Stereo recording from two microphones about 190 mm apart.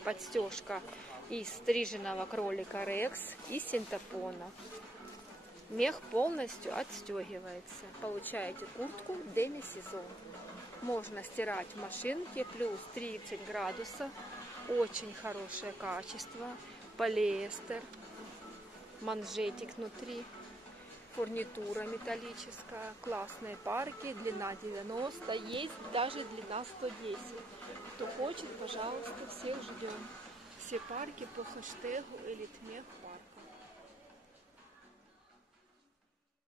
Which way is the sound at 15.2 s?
10° right (ahead or behind).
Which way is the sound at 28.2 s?
30° right (ahead or behind).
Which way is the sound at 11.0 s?
10° left (ahead or behind).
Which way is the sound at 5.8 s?
5° left (ahead or behind).